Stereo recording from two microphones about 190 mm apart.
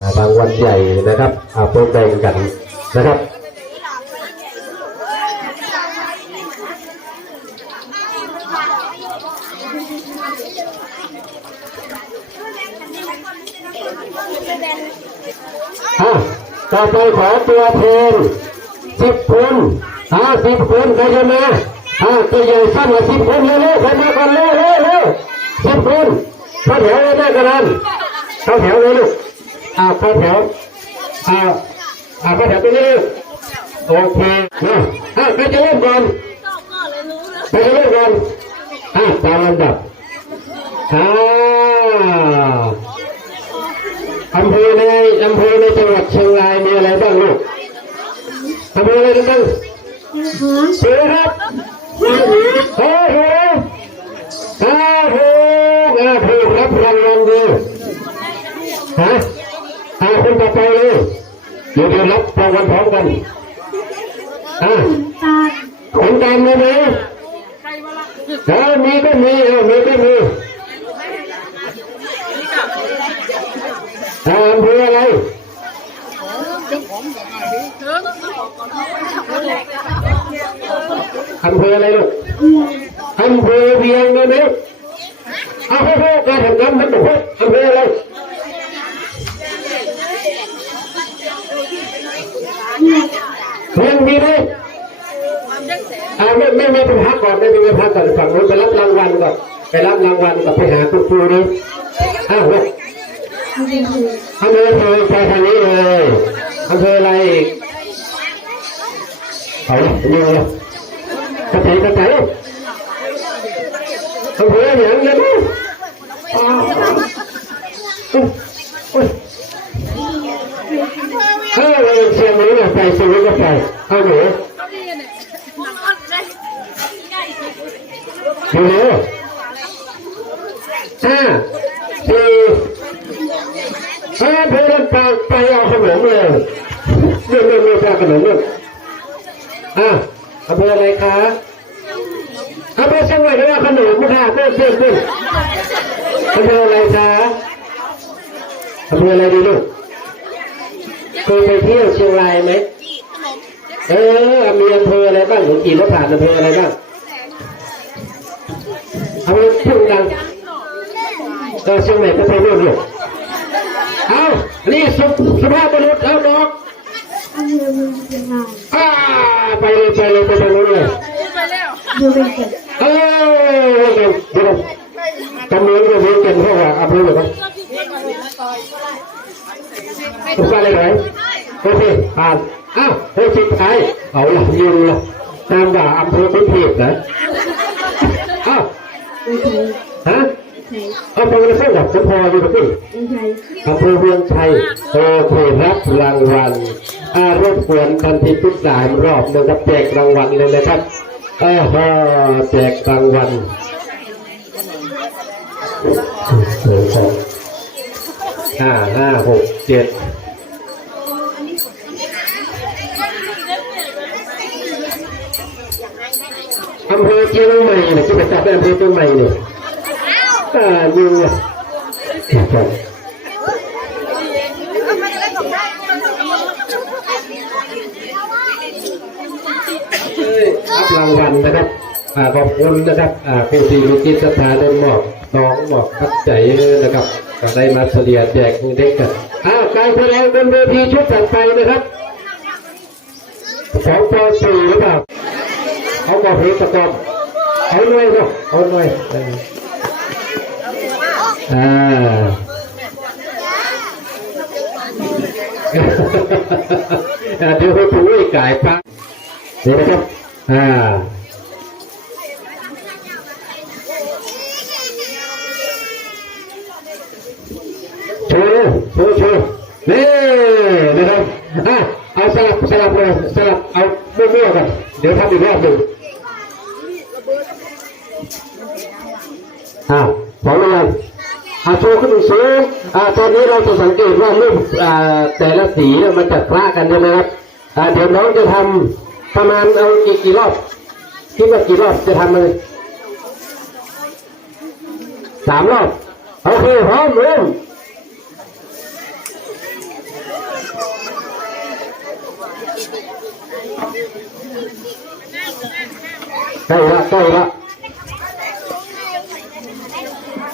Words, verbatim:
รางวัลใหญ่นะครับเอาไปแบ่งกันนะครับต่อไปขอตัวเพลงสิบคนอ่าสิบคนใครจะมาอ่าตัวใหญ่สั้นกว่าสิบคนเลยเลยใครมาก่อนเลยเลยเลยสิบคนเข้าแถวเลยได้กันนั้นเข้าแถวเลยลูกอ่าเข้าแถวอ่าอ่าเข้าแถวไปเลยโอเคนะอ่าใครจะเริ่มก่อนใครจะเริ่มก่อนอ่าตามลำดับอ่าอำเภอในอำเภอในจังหวัดเชียงรายมีอะไรบ้างลูกอำเภออะไรบ้างเสือครับโอ้โหอาถูกอาถูกครับรางวัลดีฮะอาคนต่อไปเลยเดี๋ยวเดี๋ยวรับรางวัลพร้อมกันอ่าคนตามเลยไหมอ่ามีก็มีอ่ามีก็มีอำเภออะไรอำเภออะไรลูกอำเภอเวียงเลยไหมเอาพวกการทำงานมันถูกอำเภออะไรเวียงมีไหมอ่าไม่ไม่ไม่ไปพักก่อนไม่ไปพักก่อนฝั่งนู้นไปรับรางวัลก่อนไปรับรางวัลกับไปหาคุณครูนี่อ้าวอำเภอไทยไปทางนี้เลยอำเภออะไรเอาเลยเยอะกระจายกระจายอำเภออย่างนี้นะอ้าวโอ้ยเออเราเชียงใหม่เนี่ยไปซื้อก็ไปเอาหนูดูเลยห้าสี่ถ้าเพื่อนไปไปเอาขนมเลยเรื่องเรื่องเรื่องจากขนมเรื่องอ่ะอำเภออะไรคะอำเภอเชียงใหม่ก็เอาขนมค่ะเพื่อนเพื่อนเพื่อนอำเภออะไรคะอำเภออะไรดีลูกเคยไปเที่ยวเชียงรายไหมเออมีอำเภออะไรบ้างหนูขี่รถผ่านอำเภออะไรบ้าง เอาพูดกันเออเชียงใหม่ก็ไปเรื่องเลยเอานี่สุสุภาพบุรุษเอาดอกอ่าไปเลยไปเลยไปเลยเลยเออเดี๋ยวเดี๋ยวตำรวจจะเรียนกันเพราะว่าอับรู้เลยครับถูกอะไรไหมโอเคผ่านอ้าวโอเคท้ายเอาละยืนละตามว่าอำเภอเป็นเพจนะอ้าวฮะเอาไปเลยเพื่อนกับสมพรอยู่กับพี่อำเภอเมืองชัยโอเครับรางวัลอารมณ์ควรทันทีทุกสายรอบนะครับแจกรางวัลเลยนะครับเออแจกรางวัลห้าห้าหกเจ็ดอำเภอเชียงใหม่เนี่ยที่ไปจับได้อำเภอเชียงใหม่เนี่ยอ่ายิงเนี่ยรับรางวัลนะครับขอบคุณนะครับผู้ที่มีจิตศรัทธาได้มอบน้องมอบพักใจนะครับก็ได้มาเฉลี่ยแจกเด็กกันอ้าวการแสดงบนเวทีชุดถัดไปนะครับสองปอสี่หรือเปล่าเอามาเพลงประกอบเอาหน่อยเนาะเอาหน่อยอ่าเดี๋ยวเขาถูกไอ้ไก่ปะเดี๋ยวนะครับอ่าโชว์โชว์โชว์นี่นะครับอ่ะเอาสลับสลับเลยสลับเอามั่วๆกันเดี๋ยวทำอีกรอบหนึ่งอ่าพร้อมแล้วอ่าโชว์ขึ้นสูงอ่าตอนนี้เราจะสังเกตว่ารูปอ่าแต่ละสีมันจะคล้ากันใช่ไหมครับอ่าเดี๋ยวน้องจะทำประมาณเอากี่กี่รอบคิดว่ากี่รอบจะทำเลยสามรอบโอเคพร้อมเริ่มใกล้ละใกล้ละ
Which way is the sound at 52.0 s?
20° left (ahead or behind).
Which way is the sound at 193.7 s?
50° left (ahead or behind).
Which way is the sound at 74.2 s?
45° left (ahead or behind).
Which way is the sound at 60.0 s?
45° left (ahead or behind).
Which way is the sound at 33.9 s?
45° left (ahead or behind).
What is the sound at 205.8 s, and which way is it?
Speech, 60° left (ahead or behind).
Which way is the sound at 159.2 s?
45° left (ahead or behind).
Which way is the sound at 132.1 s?
50° left (ahead or behind).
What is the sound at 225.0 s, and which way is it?
Chatter, 10° right (ahead or behind).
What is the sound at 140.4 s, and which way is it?
A man's voice, 45° left (ahead or behind).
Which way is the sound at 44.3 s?
45° left (ahead or behind).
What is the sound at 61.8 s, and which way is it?
A man's voice, 45° left (ahead or behind).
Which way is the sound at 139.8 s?
45° left (ahead or behind).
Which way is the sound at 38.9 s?
45° left (ahead or behind).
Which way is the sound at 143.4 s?
45° left (ahead or behind).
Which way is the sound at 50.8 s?
45° left (ahead or behind).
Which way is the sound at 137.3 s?
50° left (ahead or behind).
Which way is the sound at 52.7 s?
45° left (ahead or behind).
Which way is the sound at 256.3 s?
55° left (ahead or behind).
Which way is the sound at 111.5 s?
45° left (ahead or behind).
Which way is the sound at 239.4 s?
55° left (ahead or behind).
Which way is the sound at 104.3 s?
45° left (ahead or behind).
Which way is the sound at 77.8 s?
10° left (ahead or behind).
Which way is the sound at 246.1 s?
50° left (ahead or behind).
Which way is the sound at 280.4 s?
20° left (ahead or behind).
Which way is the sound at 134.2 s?
45° left (ahead or behind).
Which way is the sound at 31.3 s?
40° left (ahead or behind).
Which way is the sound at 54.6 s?
50° left (ahead or behind).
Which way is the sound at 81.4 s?
45° left (ahead or behind).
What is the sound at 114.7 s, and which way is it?
A man's voice, 45° left (ahead or behind).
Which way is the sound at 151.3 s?
50° left (ahead or behind).